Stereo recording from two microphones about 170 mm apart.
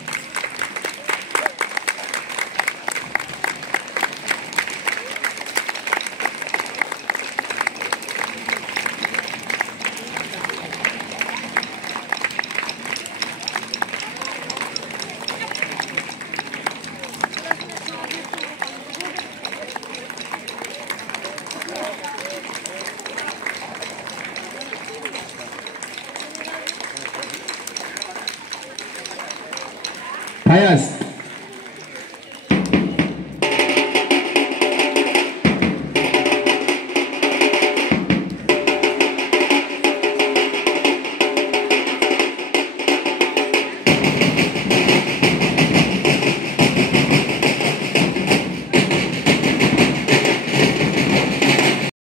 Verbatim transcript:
Hayas.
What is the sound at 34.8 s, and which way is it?
Music, 50° left (ahead or behind).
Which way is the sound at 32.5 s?
50° left (ahead or behind).